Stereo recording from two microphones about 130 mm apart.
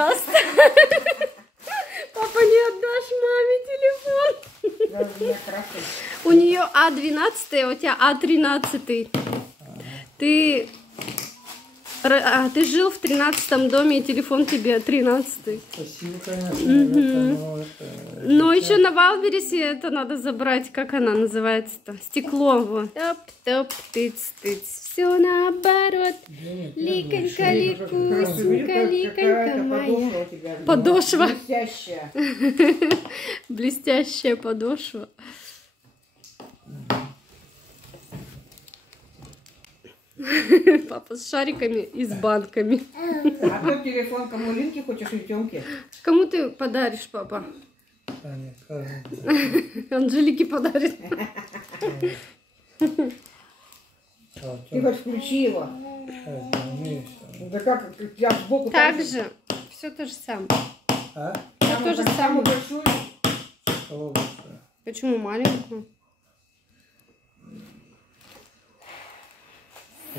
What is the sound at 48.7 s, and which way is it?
A woman's voice, 5° right (ahead or behind).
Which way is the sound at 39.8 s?
15° right (ahead or behind).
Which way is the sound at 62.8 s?
75° left (ahead or behind).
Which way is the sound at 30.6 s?
5° left (ahead or behind).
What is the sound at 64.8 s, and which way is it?
Speech, 10° right (ahead or behind).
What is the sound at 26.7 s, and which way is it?
A child's voice, 75° left (ahead or behind).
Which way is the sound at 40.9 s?
Centre (ahead or behind).